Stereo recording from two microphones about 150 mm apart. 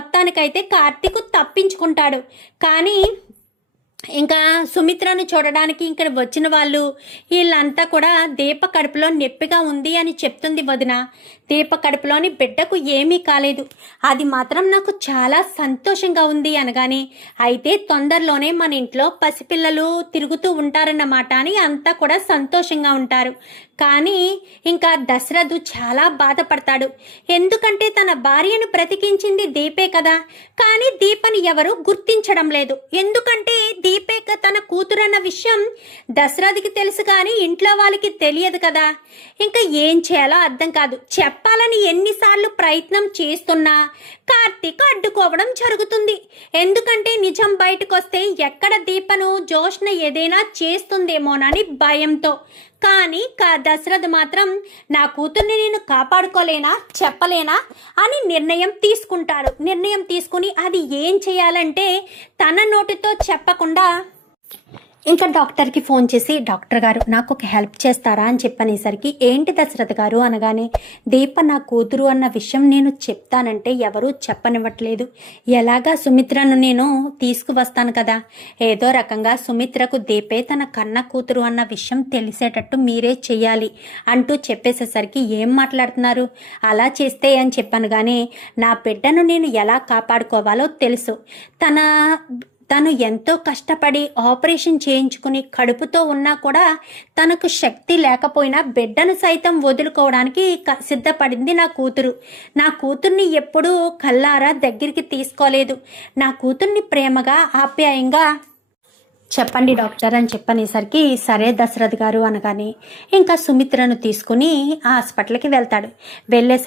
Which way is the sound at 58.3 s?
55° left (ahead or behind).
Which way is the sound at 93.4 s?
90° left.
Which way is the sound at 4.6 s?
45° left (ahead or behind).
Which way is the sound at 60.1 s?
85° left.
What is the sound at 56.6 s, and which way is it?
A woman's voice, 20° left (ahead or behind).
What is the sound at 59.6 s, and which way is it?
Speech, 50° left (ahead or behind).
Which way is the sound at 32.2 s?
90° left.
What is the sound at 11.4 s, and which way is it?
Speech, 70° left (ahead or behind).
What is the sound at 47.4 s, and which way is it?
A woman's voice, 90° left.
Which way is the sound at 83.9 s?
85° left.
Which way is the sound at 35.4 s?
90° left.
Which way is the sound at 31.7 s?
45° left (ahead or behind).